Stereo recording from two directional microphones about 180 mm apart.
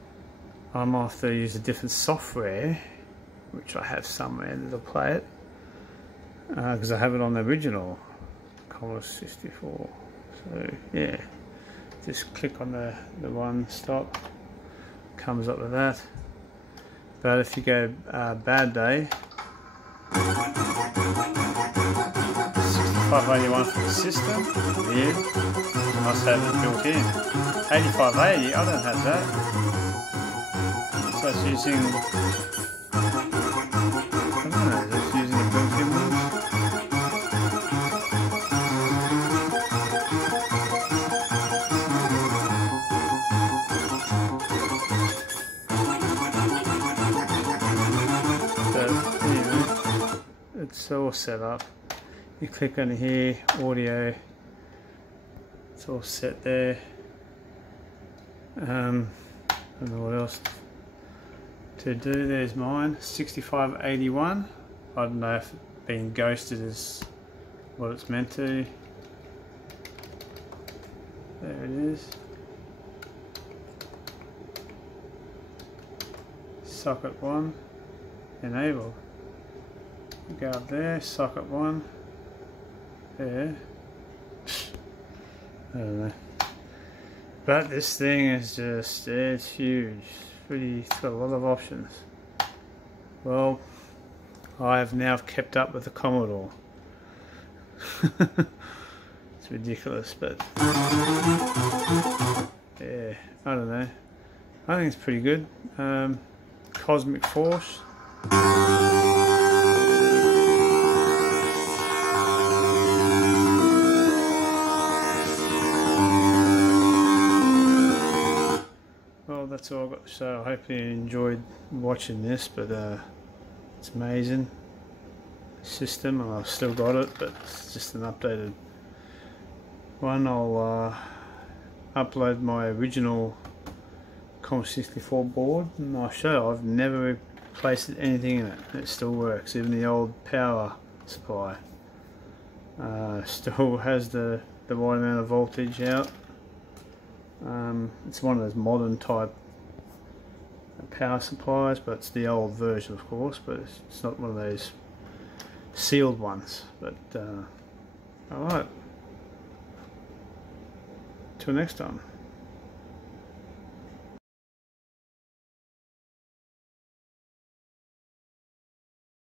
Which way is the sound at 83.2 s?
Centre (ahead or behind).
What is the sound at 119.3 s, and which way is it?
Speech, centre (ahead or behind).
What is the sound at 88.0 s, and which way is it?
Speech, 5° right (ahead or behind).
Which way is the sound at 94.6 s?
Centre (ahead or behind).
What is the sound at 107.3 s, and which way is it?
Speech, centre (ahead or behind).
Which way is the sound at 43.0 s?
Centre (ahead or behind).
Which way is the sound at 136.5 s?
Centre (ahead or behind).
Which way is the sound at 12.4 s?
Centre (ahead or behind).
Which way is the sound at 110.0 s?
15° left (ahead or behind).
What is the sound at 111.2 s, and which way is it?
Music, centre (ahead or behind).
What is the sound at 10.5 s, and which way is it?
Speech, 15° right (ahead or behind).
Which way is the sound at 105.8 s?
5° right (ahead or behind).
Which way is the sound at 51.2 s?
10° right (ahead or behind).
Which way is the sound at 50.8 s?
10° right (ahead or behind).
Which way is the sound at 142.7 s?
5° left (ahead or behind).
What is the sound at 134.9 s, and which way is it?
Speech, 20° left (ahead or behind).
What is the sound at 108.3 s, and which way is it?
Music, centre (ahead or behind).